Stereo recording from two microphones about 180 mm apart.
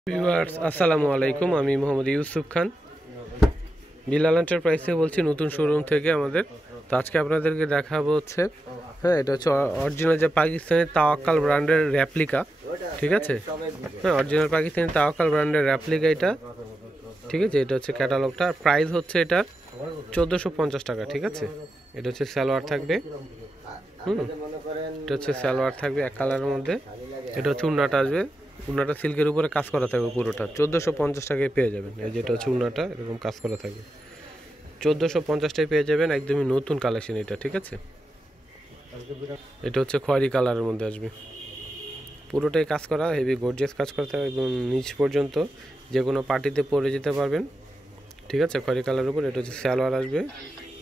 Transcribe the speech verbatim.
Viewers আসসালামু আলাইকুম, আমি মোহাম্মদ ইউসুফ খান বিলাল এন্টারপ্রাইজ থেকে বলছি, নতুন শোরুম থেকে আমাদের। তো আজকে আপনাদেরকে দেখাবো হচ্ছে হ্যাঁ এটা হচ্ছে অরিজিনাল যে পাকিস্তানের তাওয়াক্কাল ব্র্যান্ডের রেপ্লিকা, ঠিক আছে। হ্যাঁ অরিজিনাল পাকিস্তানের তাওয়াক্কাল ব্র্যান্ডের রেপ্লিকা এটা, ঠিক আছে। এটা হচ্ছে ক্যাটালগটা, প্রাইস হচ্ছে এটা চোদ্দোশো পঞ্চাশ টাকা, ঠিক আছে। এটা হচ্ছে সালোয়ার থাকবে, হুম এটা হচ্ছে সালোয়ার থাকবে এক কালারের মধ্যে। এটা হচ্ছে উন্নাটা আসবে, উন্নাটা সিল্কের উপরে কাজ করা থাকবে পুরোটা, চোদ্দোশো পঞ্চাশ টাকায় পেয়ে যাবেন। এই যেটা হচ্ছে উন্নাটা এরকম কাজ করা থাকবে, চোদ্দোশো পঞ্চাশ টাকায় পেয়ে যাবেন, একদমই নতুন কালেকশন এটা, ঠিক আছে। এটা হচ্ছে খয়েরি কালারের মধ্যে আসবে, পুরোটাই কাজ করা, হেভি গর্জিয়াস কাজ করা থাকবে এবং নিচ পর্যন্ত যে কোনো পার্টিতে পরে যেতে পারবেন, ঠিক আছে। খয়েরি কালারের উপর এটা হচ্ছে সালোয়ার আসবে,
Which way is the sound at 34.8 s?
5° left (ahead or behind).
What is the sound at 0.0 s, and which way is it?
Speech, 5° left (ahead or behind).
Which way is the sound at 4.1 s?
5° left (ahead or behind).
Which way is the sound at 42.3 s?
5° left (ahead or behind).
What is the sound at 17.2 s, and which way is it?
Speech, 5° left (ahead or behind).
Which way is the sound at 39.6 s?
5° left (ahead or behind).